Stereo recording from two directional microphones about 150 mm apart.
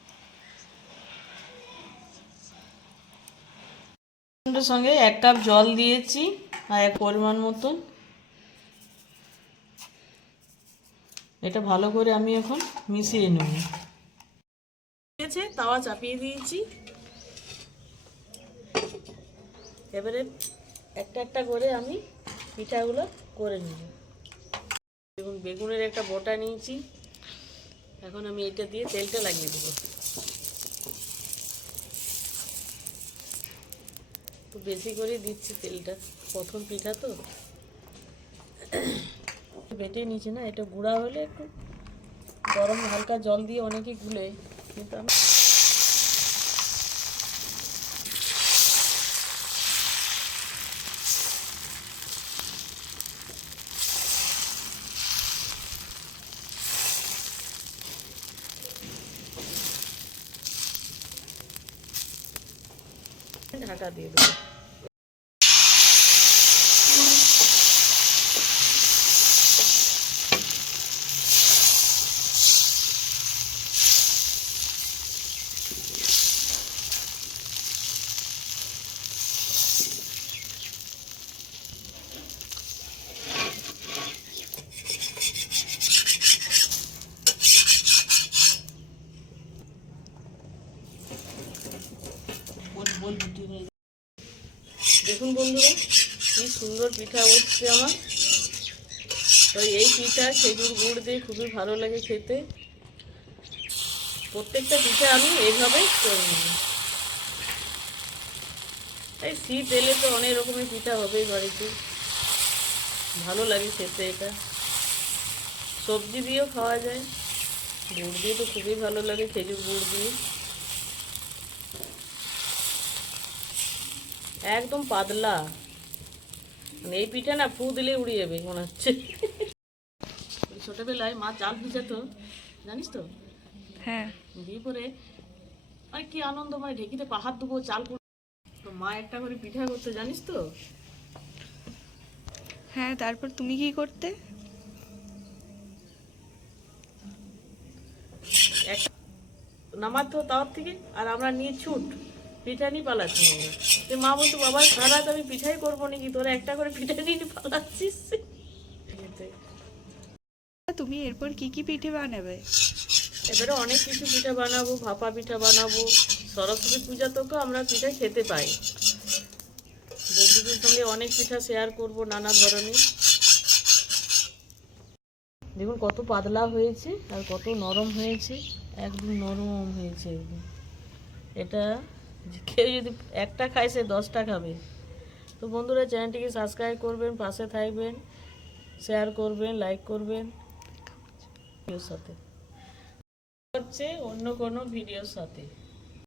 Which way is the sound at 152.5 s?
10° right (ahead or behind).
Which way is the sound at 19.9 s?
10° right (ahead or behind).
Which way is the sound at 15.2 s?
10° right (ahead or behind).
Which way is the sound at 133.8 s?
5° right (ahead or behind).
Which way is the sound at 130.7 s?
10° right (ahead or behind).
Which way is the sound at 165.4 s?
10° right (ahead or behind).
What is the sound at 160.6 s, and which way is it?
Speech, centre (ahead or behind).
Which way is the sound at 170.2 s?
10° right (ahead or behind).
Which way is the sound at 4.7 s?
30° left (ahead or behind).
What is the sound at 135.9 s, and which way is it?
Speech, 10° right (ahead or behind).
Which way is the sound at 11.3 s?
40° left (ahead or behind).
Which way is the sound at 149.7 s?
10° right (ahead or behind).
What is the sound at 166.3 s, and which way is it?
Speech, centre (ahead or behind).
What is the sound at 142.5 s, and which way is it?
Speech, centre (ahead or behind).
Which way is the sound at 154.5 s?
Centre (ahead or behind).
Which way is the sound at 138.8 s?
5° right (ahead or behind).